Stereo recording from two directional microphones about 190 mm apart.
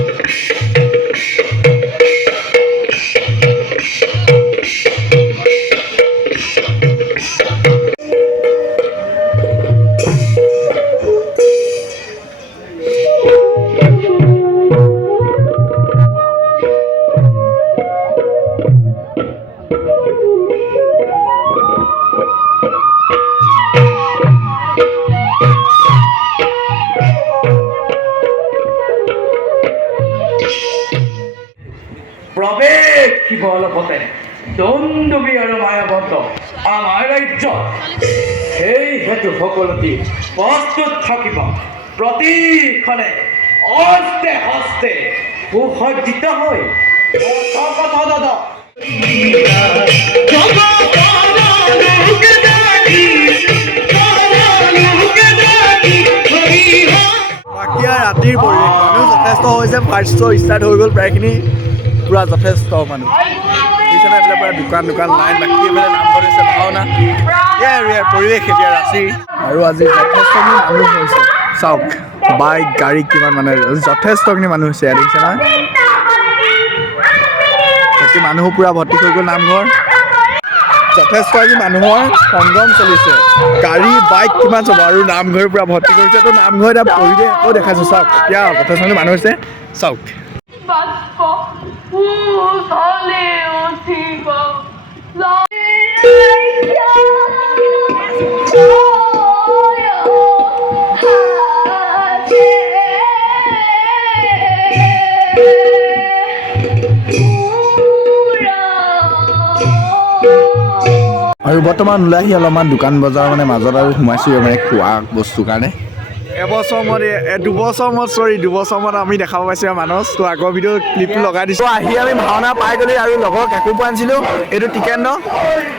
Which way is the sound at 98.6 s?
30° right (ahead or behind).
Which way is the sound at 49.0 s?
55° left (ahead or behind).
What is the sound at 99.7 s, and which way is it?
Music, 25° right (ahead or behind).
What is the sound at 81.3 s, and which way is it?
Speech, 25° left (ahead or behind).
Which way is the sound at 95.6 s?
40° right (ahead or behind).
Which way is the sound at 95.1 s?
25° right (ahead or behind).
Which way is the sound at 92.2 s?
10° right (ahead or behind).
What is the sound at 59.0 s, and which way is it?
A man's voice, 5° left (ahead or behind).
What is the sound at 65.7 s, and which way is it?
Speech, 5° right (ahead or behind).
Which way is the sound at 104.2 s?
35° right (ahead or behind).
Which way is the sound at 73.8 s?
Centre (ahead or behind).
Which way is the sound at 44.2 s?
40° right (ahead or behind).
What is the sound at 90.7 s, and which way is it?
A woman's voice, 25° right (ahead or behind).